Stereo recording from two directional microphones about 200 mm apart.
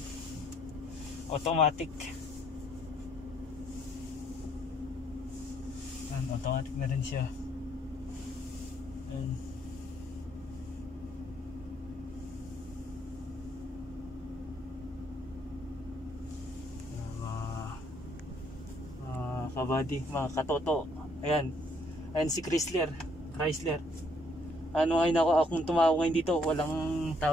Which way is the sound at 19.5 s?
15° left (ahead or behind).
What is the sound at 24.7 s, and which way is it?
A man's voice, 5° left (ahead or behind).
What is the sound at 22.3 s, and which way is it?
Speech, 15° left (ahead or behind).